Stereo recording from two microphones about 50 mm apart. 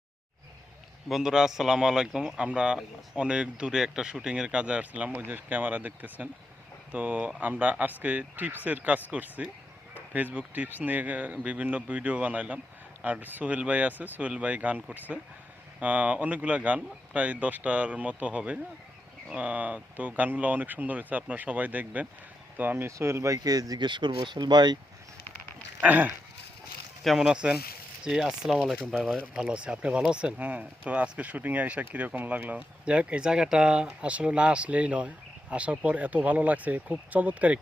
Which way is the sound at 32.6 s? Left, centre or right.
Right.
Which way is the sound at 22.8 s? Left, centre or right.
Right.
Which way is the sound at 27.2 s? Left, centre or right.
Centre.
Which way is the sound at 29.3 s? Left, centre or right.
Right.